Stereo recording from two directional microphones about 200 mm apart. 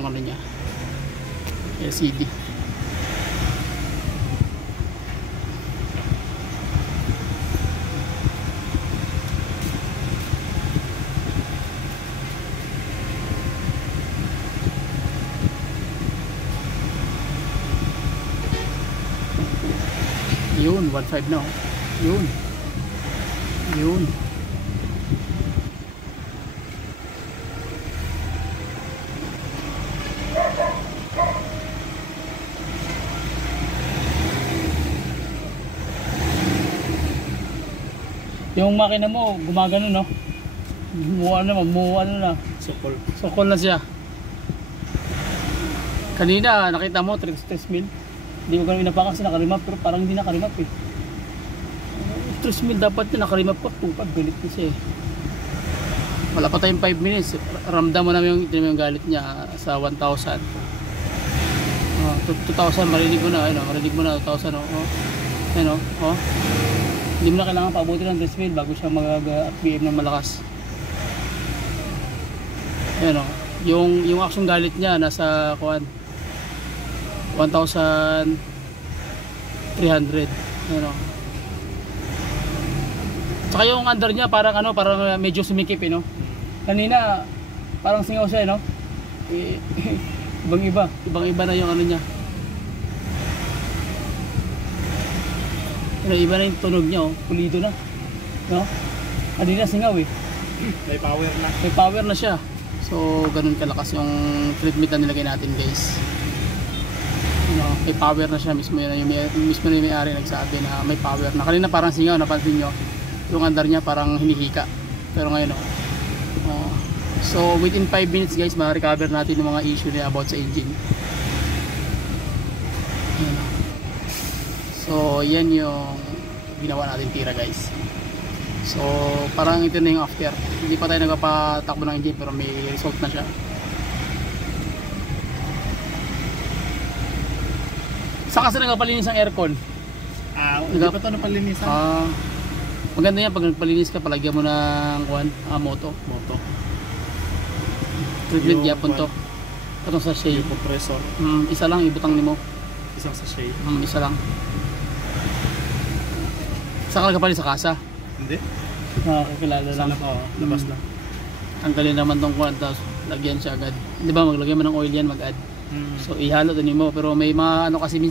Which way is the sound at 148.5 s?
25° right (ahead or behind).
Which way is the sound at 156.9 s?
20° right (ahead or behind).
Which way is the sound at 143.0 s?
20° right (ahead or behind).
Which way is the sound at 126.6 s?
15° right (ahead or behind).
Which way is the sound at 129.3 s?
20° right (ahead or behind).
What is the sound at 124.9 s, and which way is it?
Speech, 20° right (ahead or behind).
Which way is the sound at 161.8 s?
25° right (ahead or behind).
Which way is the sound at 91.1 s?
30° right (ahead or behind).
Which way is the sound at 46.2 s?
20° right (ahead or behind).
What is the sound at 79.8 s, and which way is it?
Speech, 30° right (ahead or behind).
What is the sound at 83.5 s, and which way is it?
Speech, 30° right (ahead or behind).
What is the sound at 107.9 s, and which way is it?
Speech, 25° right (ahead or behind).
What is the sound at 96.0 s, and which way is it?
Speech, 30° right (ahead or behind).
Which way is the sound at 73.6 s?
30° right (ahead or behind).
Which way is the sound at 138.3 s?
20° right (ahead or behind).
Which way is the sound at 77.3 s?
30° right (ahead or behind).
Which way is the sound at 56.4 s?
20° right (ahead or behind).